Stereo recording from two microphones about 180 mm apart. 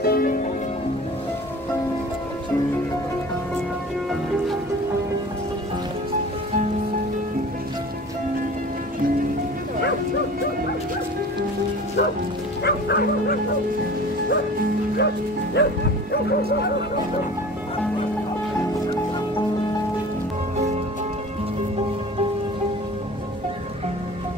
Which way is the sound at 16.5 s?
60° left (ahead or behind).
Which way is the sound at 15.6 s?
70° left (ahead or behind).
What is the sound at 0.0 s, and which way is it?
Music, 55° left (ahead or behind).